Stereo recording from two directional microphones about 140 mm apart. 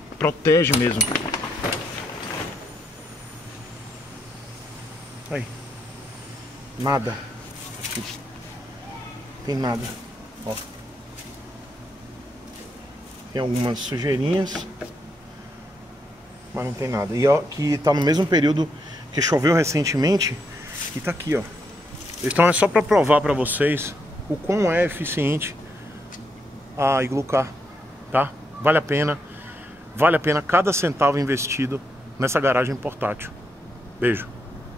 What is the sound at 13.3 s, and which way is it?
Speech, 30° right (ahead or behind).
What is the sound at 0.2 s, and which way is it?
Speech, 20° left (ahead or behind).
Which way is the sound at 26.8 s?
20° right (ahead or behind).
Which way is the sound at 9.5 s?
30° right (ahead or behind).